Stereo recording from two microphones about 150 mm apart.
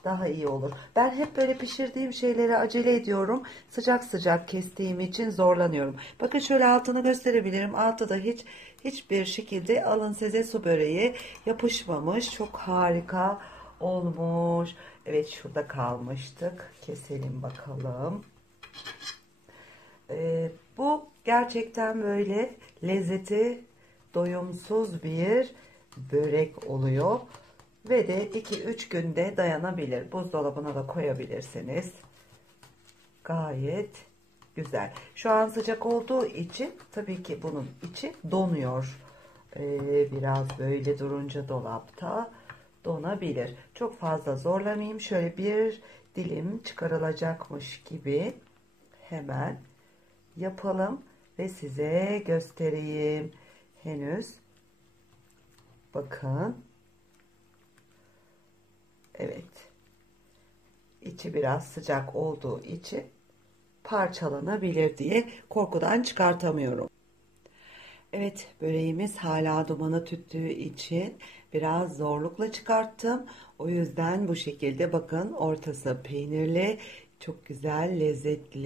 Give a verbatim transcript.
daha iyi olur. Ben hep böyle pişirdiğim şeyleri acele ediyorum. Sıcak sıcak kestiğim için zorlanıyorum. Bakın şöyle altını gösterebilirim. Altı da hiç hiçbir şekilde alın size su böreği yapışmamış. Çok harika olmuş. Evet, şurada kalmıştık. Keselim bakalım. Ee, bu gerçekten böyle lezzeti doyumsuz bir börek oluyor. Ve de iki üç günde dayanabilir. Buzdolabına da koyabilirsiniz. Gayet güzel. Şu an sıcak olduğu için tabii ki bunun içi donuyor. Ee, biraz böyle durunca dolapta donabilir. Çok fazla zorlamayayım. Şöyle bir dilim çıkarılacakmış gibi hemen yapalım ve size göstereyim. Henüz bakın. Evet. İçi biraz sıcak olduğu için parçalanabilir diye korkudan çıkartamıyorum. Evet, böreğimiz hala dumanı tüttüğü için biraz zorlukla çıkarttım. O yüzden bu şekilde bakın, ortası peynirli, çok güzel, lezzetli.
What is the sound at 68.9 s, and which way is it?
Speech, 50° right (ahead or behind).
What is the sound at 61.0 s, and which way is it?
Speech, 20° right (ahead or behind).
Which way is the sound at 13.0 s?
25° right (ahead or behind).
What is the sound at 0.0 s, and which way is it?
Speech, 25° right (ahead or behind).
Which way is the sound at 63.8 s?
25° right (ahead or behind).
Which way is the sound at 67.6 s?
45° right (ahead or behind).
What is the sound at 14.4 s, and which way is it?
Speech, 10° right (ahead or behind).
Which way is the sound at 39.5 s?
25° right (ahead or behind).